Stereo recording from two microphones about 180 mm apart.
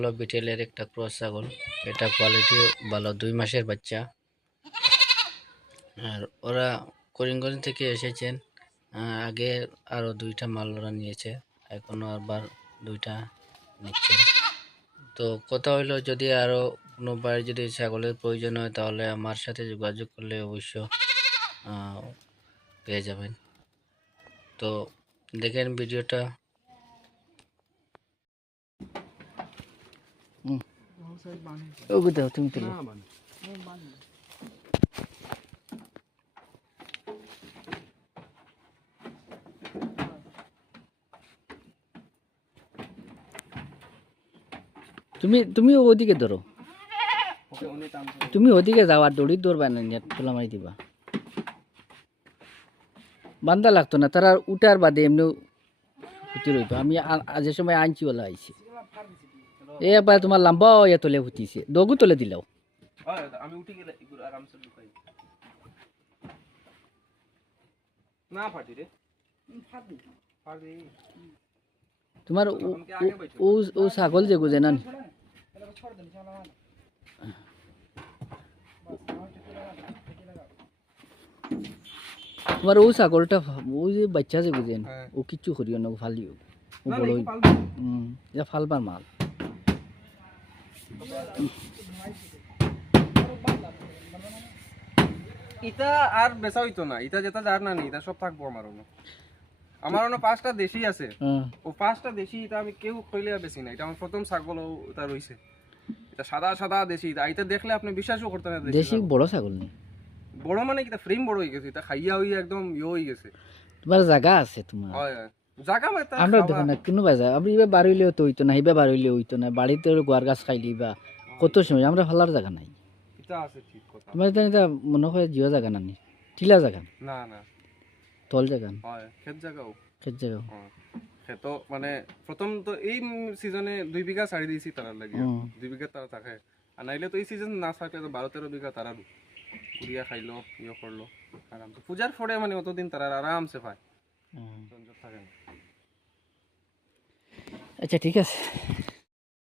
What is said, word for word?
হলো বিটেলের একটা ক্রস ছাগল, এটা কোয়ালিটি ভালো, দুই মাসের বাচ্চা। আর ওরা করিমগঞ্জ থেকে এসেছেন, আগে আরও দুইটা মাল ওরা নিয়েছে, এখনও আবার দুইটা নিচ্ছে। তো কথা হইলো যদি আরও কোনো বাইরে যদি ছাগলের প্রয়োজন হয় তাহলে আমার সাথে যোগাযোগ করলে অবশ্য পেয়ে যাবেন। তো দেখেন ভিডিওটা। তুমি তুলো তুমি তুমি ওদিকে ধরো, তুমি ওদিকে যাও, আর দড়ি ধরবা না, নেট খোলা মারি দিবা। বান্ধা লাগতো না, তারা উঠার বাদে এমনি ফুটি রইতো। আমি যে সময় আনছি ওলা আইছি, এবার তোমার লম্বা ইয়ে তোলে ফুটিছে, দগু তোলে দিলাও। আমি উঠে গেলে আরামসে লুকাই না ফাটি রে, ফাটি ফাটি তোমার ও ও ছাগল যে গুজে না, তোমার ও ছাগলটা ও যে বাচ্চা যে গুজেন ও কিচ্ছু করিও না, ফালিও ও বড় হুম যা ফালবার মাল। ইটা আর বেচা হইতো না, ইটা যেটা জার না নি ইটা সব থাকবো আমার। আমার অন্য পাঁচটা দেশি আছে, ও পাঁচটা দেশি এটা আমি কেউ কইলে বেশি না। এটা আমার প্রথম ছাগল এটা রইছে, এটা সাদা সাদা দেশি। এটা দেখলে আপনি বিশ্বাসও করতে না, দেশি বড় ছাগল নেই, বড় মানে কি ফ্রেম বড় হয়ে গেছে, এটা খাইয়া হই একদম ইয়ে হয়ে গেছে। তোমার জায়গা আছে, তোমার হয় জায়গা মানে আমরা দেখো না কোনো বাজা আপনি ইবা বাড়িলেও তো হইতো না, ইবা বাড়িলেও হইতো না, বাড়িতে গোয়ার গাছ খাইলিবা কত সময়, আমরা ফালার জায়গা নাই। এটা আছে ঠিক কথা, তোমার এটা মনে হয় জিও জায়গা না, টিলা জায়গা না না তল জায়গা হয়, খেত জায়গাও খেত জায়গাও খেত মানে প্রথম তো এই সিজনে দুই বিঘা ছাড়ি দিয়েছি তারা লাগে, দুই বিঘা তারা থাকে। আর নাইলে তো এই সিজন না থাকলে তো বারো তেরো বিঘা তারা কুড়িয়া খাইলো ইয়ে করলো আরামসে। পূজার পরে মানে অতদিন তারা আরামসে পায়, থাকে না। আচ্ছা ঠিক আছে।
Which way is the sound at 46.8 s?
Centre (ahead or behind).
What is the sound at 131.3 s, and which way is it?
Speech, 10° left (ahead or behind).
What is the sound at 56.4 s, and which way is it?
Speech, 30° left (ahead or behind).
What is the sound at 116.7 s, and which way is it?
Speech, 40° left (ahead or behind).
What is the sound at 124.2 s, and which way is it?
Speech, 40° left (ahead or behind).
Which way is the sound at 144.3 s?
35° left (ahead or behind).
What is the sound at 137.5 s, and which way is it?
Speech, 10° left (ahead or behind).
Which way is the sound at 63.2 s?
10° right (ahead or behind).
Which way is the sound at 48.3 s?
40° left (ahead or behind).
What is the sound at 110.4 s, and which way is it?
Speech, 15° left (ahead or behind).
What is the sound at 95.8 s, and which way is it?
A man's voice, 5° left (ahead or behind).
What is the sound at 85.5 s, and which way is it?
Speech, 30° left (ahead or behind).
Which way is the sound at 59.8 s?
30° left (ahead or behind).